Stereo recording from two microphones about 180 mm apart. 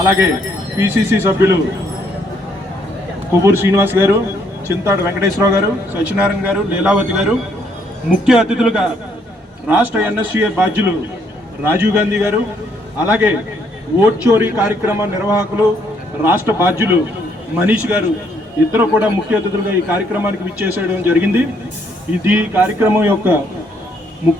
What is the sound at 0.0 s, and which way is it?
Speech, 15° right (ahead or behind).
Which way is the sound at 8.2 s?
5° right (ahead or behind).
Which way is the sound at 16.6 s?
10° right (ahead or behind).